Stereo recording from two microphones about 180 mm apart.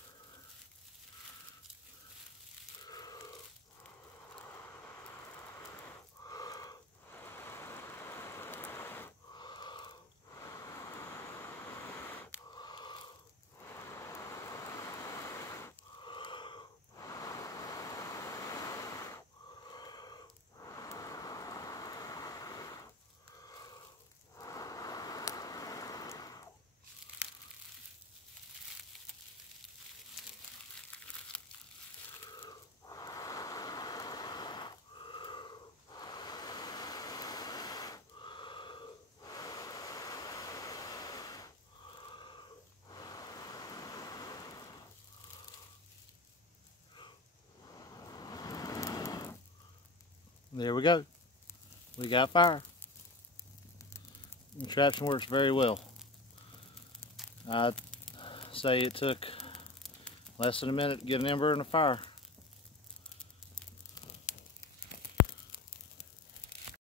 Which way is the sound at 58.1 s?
25° left (ahead or behind).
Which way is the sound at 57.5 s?
30° left (ahead or behind).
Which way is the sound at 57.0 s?
15° left (ahead or behind).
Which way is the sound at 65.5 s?
55° left (ahead or behind).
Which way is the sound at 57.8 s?
5° left (ahead or behind).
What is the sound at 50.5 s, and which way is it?
Speech, 25° left (ahead or behind).